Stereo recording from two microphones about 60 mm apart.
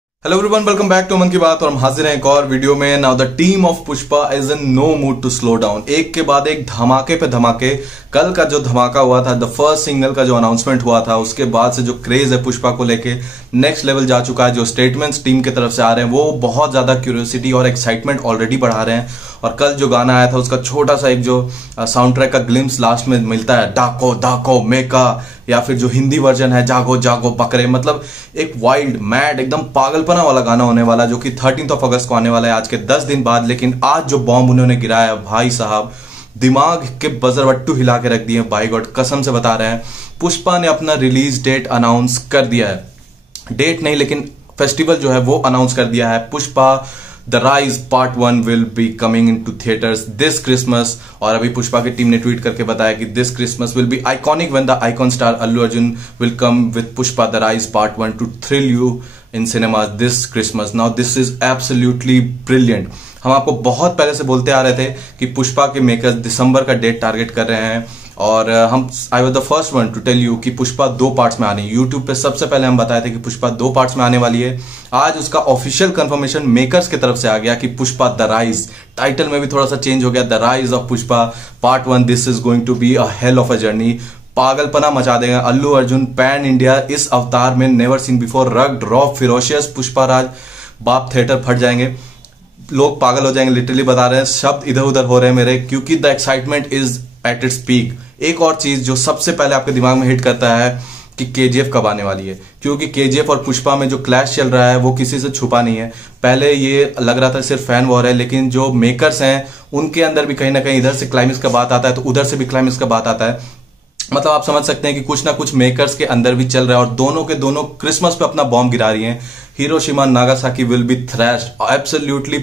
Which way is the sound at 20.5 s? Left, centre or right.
Centre.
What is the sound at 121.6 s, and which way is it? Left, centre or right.
A man's voice, centre.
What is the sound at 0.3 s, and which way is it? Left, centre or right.
A man's voice, centre.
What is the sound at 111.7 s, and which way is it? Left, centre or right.
A man's voice, centre.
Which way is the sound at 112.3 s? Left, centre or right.
Right.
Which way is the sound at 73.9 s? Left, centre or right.
Centre.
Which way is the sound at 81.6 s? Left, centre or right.
Centre.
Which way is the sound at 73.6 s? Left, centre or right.
Centre.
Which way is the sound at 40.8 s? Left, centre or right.
Right.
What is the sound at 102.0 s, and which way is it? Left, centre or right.
A man's voice, right.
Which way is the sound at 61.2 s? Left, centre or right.
Centre.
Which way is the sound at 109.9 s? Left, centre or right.
Right.